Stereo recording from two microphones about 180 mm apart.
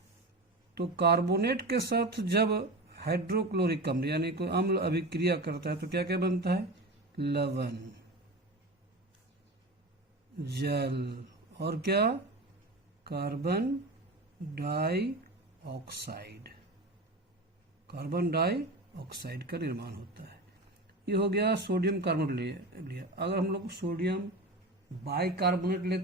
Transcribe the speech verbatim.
तो कार्बोनेट के साथ जब हाइड्रोक्लोरिक अम्ल यानी कोई अम्ल अभिक्रिया करता है तो क्या क्या बनता है? लवण, जल और क्या? कार्बन डाइऑक्साइड, कार्बन डाइऑक्साइड का निर्माण होता है। ये हो गया सोडियम कार्बोनेट लिया। अगर हम लोग सोडियम बाइकार्बोनेट लेते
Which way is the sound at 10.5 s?
65° right (ahead or behind).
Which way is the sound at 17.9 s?
60° right (ahead or behind).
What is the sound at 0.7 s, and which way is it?
Speech, 65° right (ahead or behind).